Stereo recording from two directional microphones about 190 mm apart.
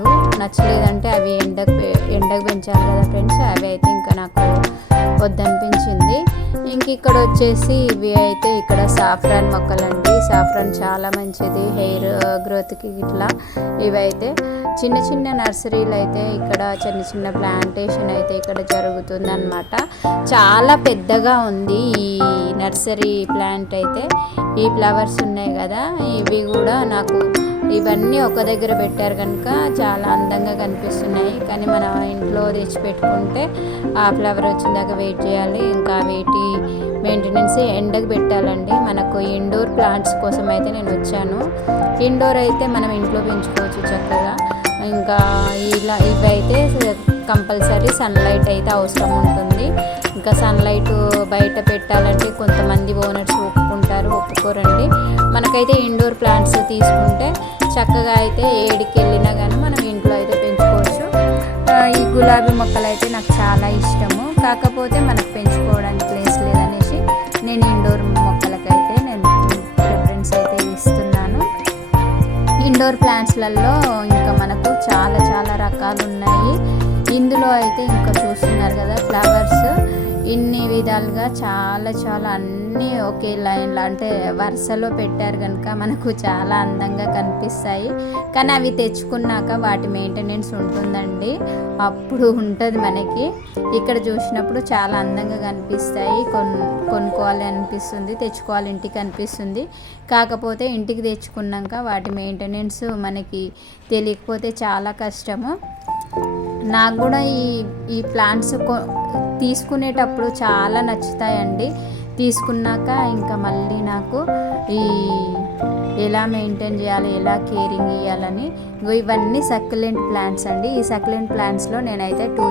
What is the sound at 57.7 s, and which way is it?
Music, 25° left (ahead or behind).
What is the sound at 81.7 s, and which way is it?
Speech, 20° left (ahead or behind).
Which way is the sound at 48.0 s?
25° left (ahead or behind).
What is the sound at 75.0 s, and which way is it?
Music, 20° left (ahead or behind).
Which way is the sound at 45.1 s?
25° left (ahead or behind).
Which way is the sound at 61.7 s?
15° left (ahead or behind).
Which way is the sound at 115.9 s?
20° left (ahead or behind).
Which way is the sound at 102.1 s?
20° left (ahead or behind).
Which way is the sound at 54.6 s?
25° left (ahead or behind).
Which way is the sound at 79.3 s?
20° left (ahead or behind).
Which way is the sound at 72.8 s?
20° left (ahead or behind).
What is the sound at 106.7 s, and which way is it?
Speech, 20° left (ahead or behind).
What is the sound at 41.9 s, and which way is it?
Music, 25° left (ahead or behind).